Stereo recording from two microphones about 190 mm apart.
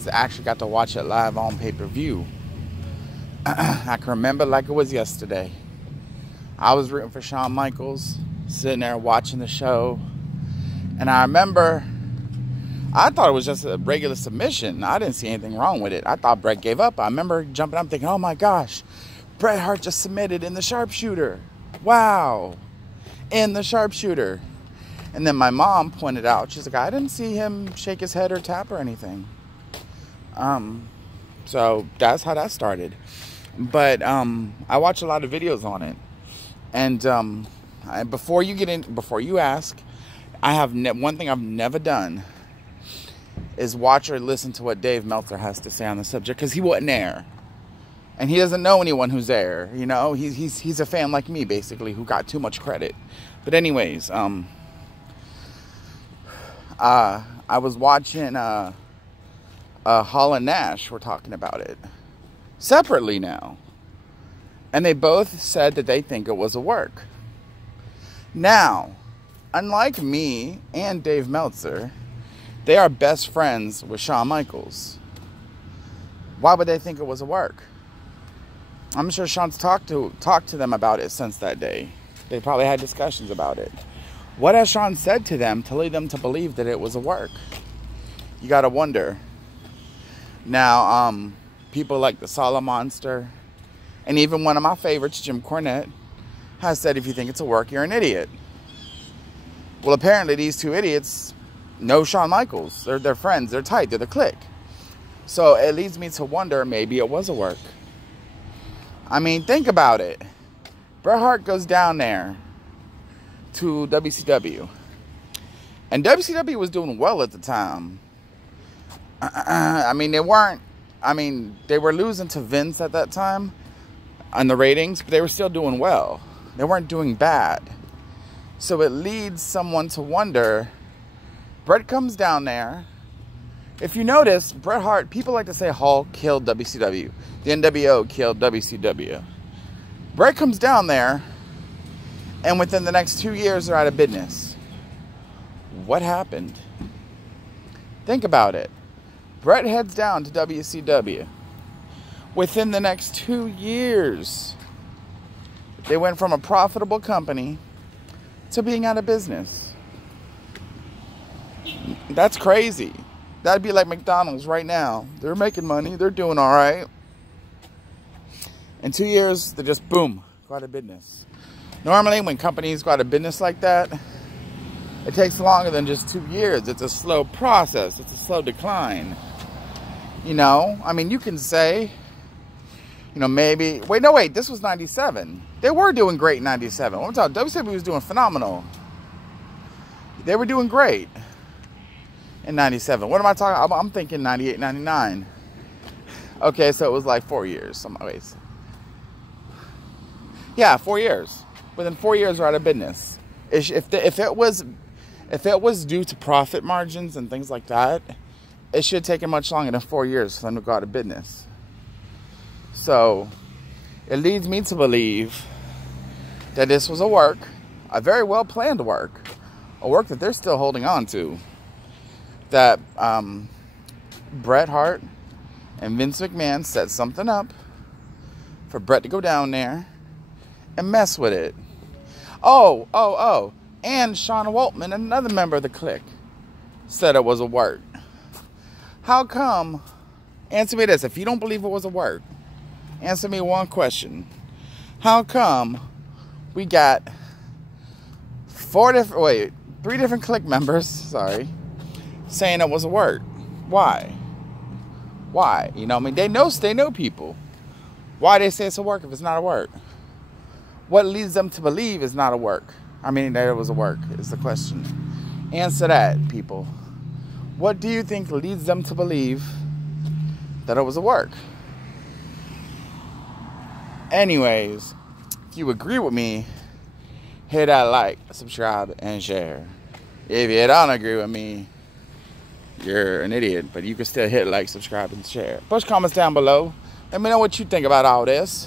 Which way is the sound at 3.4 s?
Centre (ahead or behind).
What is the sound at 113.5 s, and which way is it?
Speech, 10° right (ahead or behind).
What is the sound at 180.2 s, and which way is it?
Speech, 10° left (ahead or behind).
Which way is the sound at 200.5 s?
Centre (ahead or behind).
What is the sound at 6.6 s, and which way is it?
Speech, 5° right (ahead or behind).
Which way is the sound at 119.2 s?
Centre (ahead or behind).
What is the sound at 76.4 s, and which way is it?
Speech, centre (ahead or behind).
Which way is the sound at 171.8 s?
Centre (ahead or behind).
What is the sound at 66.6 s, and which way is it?
Speech, 5° right (ahead or behind).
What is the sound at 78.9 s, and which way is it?
Speech, 5° right (ahead or behind).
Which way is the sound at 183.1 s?
5° left (ahead or behind).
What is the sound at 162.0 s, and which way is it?
Speech, centre (ahead or behind).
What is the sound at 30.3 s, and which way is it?
Speech, 10° right (ahead or behind).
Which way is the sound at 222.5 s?
Centre (ahead or behind).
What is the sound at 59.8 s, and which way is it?
A man's voice, 5° left (ahead or behind).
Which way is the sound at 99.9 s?
Centre (ahead or behind).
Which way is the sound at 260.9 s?
5° right (ahead or behind).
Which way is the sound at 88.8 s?
Centre (ahead or behind).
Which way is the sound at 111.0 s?
5° right (ahead or behind).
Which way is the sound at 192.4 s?
Centre (ahead or behind).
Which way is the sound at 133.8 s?
10° right (ahead or behind).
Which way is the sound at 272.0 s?
55° left (ahead or behind).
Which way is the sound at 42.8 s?
5° right (ahead or behind).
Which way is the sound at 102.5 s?
10° left (ahead or behind).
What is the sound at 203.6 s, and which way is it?
Speech, 5° right (ahead or behind).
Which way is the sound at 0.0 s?
Centre (ahead or behind).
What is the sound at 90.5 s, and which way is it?
Speech, 5° right (ahead or behind).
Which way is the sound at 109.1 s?
5° left (ahead or behind).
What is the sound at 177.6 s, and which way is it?
Speech, 10° right (ahead or behind).